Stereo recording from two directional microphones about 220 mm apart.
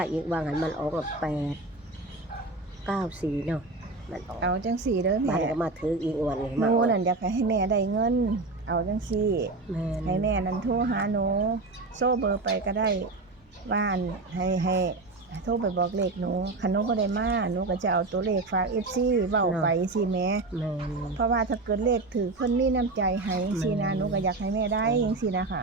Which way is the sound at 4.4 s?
55° right (ahead or behind).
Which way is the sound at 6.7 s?
55° right (ahead or behind).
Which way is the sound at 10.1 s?
55° right (ahead or behind).